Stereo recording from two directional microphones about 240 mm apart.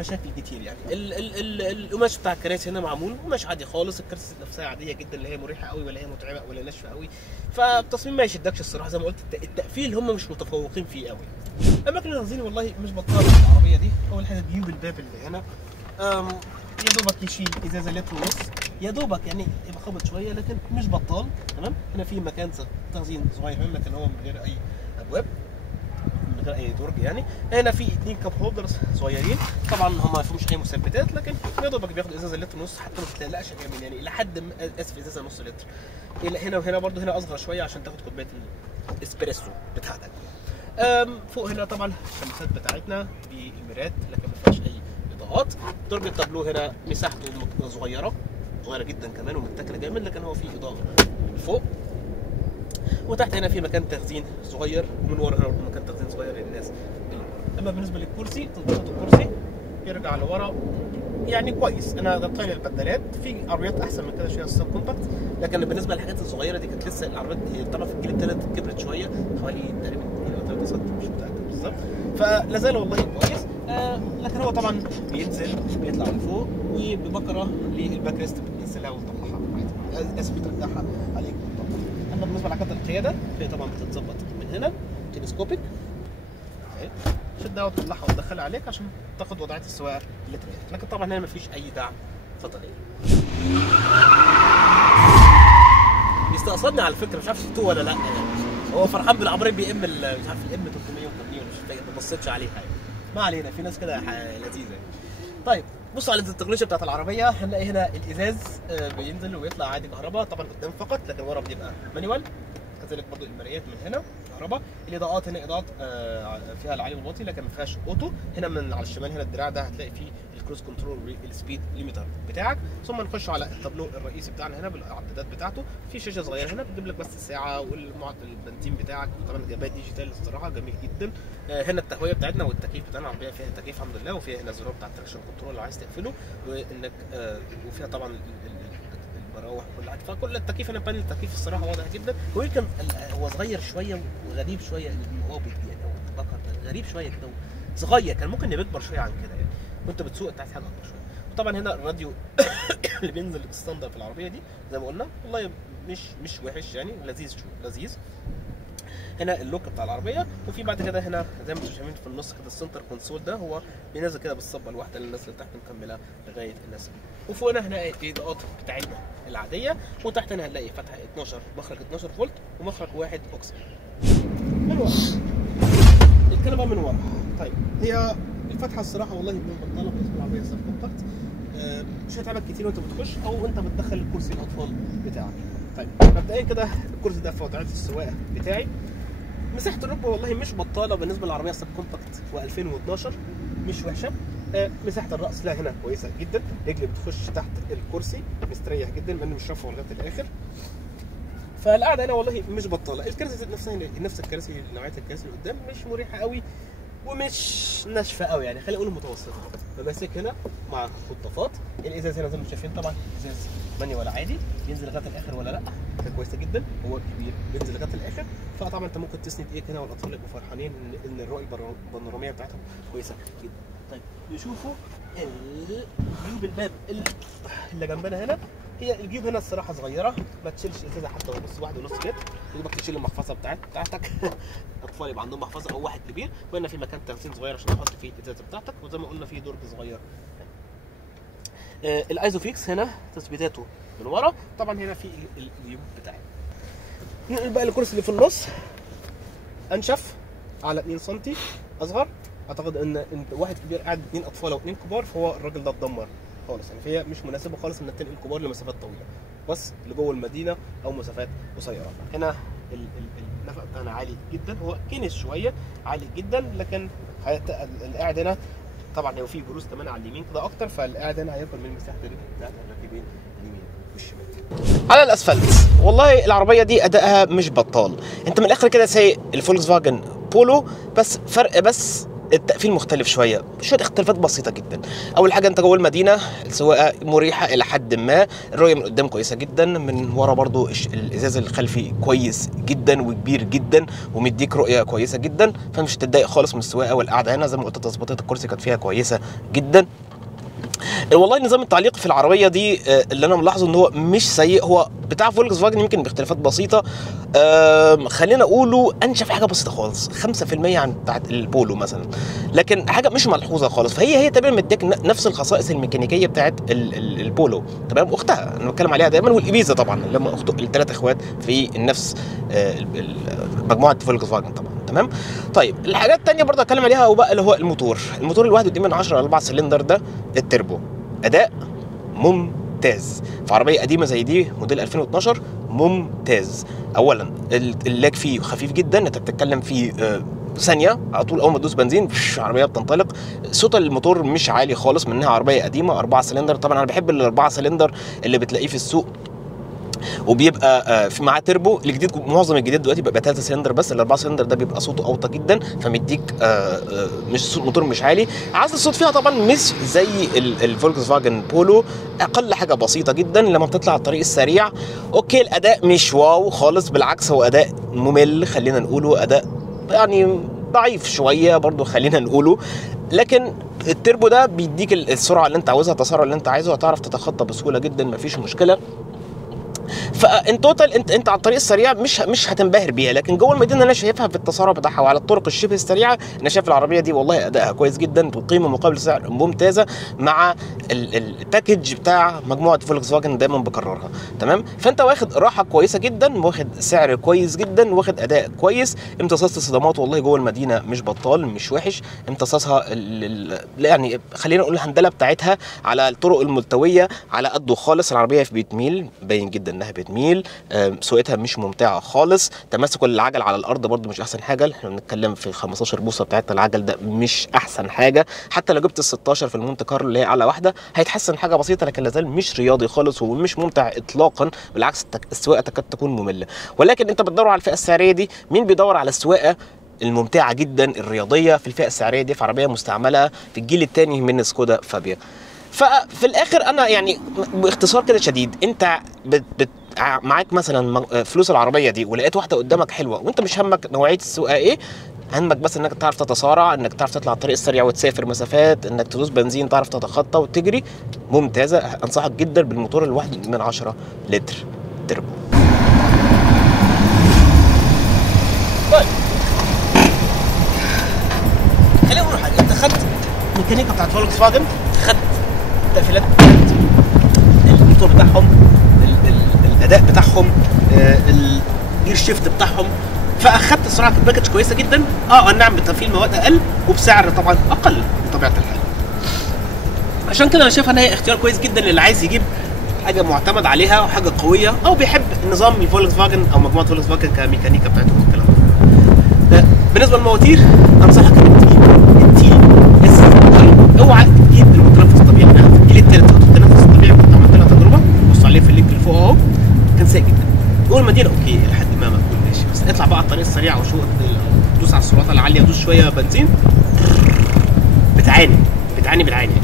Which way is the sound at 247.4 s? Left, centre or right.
Centre.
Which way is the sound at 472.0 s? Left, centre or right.
Centre.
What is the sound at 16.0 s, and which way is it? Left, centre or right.
Speech, centre.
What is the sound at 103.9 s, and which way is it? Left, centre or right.
Speech, centre.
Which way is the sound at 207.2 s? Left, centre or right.
Centre.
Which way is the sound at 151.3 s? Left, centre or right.
Centre.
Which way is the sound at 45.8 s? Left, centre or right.
Centre.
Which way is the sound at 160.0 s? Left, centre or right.
Centre.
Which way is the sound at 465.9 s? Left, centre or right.
Centre.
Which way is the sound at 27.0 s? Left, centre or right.
Centre.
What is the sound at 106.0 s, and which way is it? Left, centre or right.
Speech, centre.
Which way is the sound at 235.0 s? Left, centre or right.
Centre.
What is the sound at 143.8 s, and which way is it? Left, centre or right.
Speech, centre.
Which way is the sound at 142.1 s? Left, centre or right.
Centre.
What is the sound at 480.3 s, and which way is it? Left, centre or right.
Speech, centre.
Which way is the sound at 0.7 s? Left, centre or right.
Centre.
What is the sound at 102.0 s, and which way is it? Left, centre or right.
Speech, centre.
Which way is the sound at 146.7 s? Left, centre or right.
Centre.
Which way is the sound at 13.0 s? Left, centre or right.
Centre.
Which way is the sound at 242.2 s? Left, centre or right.
Centre.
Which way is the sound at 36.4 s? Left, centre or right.
Centre.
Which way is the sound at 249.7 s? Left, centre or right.
Centre.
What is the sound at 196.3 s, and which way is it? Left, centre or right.
Speech, centre.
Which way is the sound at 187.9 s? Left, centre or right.
Centre.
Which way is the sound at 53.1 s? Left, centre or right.
Centre.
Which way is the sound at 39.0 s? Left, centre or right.
Centre.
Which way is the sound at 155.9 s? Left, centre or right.
Centre.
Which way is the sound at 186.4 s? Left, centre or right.
Centre.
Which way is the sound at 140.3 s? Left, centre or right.
Centre.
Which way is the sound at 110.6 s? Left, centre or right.
Centre.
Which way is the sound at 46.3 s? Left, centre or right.
Centre.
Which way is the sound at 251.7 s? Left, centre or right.
Centre.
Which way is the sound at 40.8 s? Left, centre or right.
Centre.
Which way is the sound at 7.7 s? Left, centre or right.
Centre.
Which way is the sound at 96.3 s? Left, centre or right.
Centre.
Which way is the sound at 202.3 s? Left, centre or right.
Centre.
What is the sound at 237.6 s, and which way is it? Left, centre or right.
Speech, centre.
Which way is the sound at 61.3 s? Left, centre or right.
Centre.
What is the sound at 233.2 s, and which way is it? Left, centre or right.
Speech, left.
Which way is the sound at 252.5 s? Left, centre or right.
Centre.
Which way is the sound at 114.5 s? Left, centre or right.
Centre.